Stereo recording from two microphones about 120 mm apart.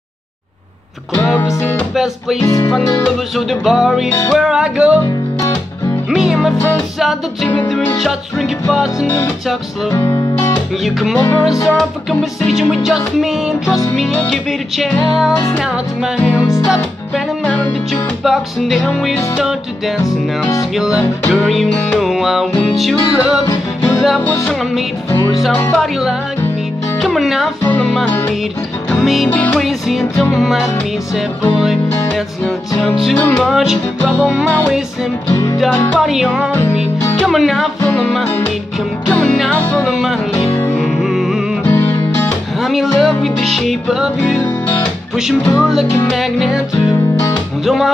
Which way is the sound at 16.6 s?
5° left (ahead or behind).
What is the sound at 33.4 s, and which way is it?
Music, centre (ahead or behind).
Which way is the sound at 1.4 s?
20° left (ahead or behind).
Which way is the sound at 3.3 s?
Centre (ahead or behind).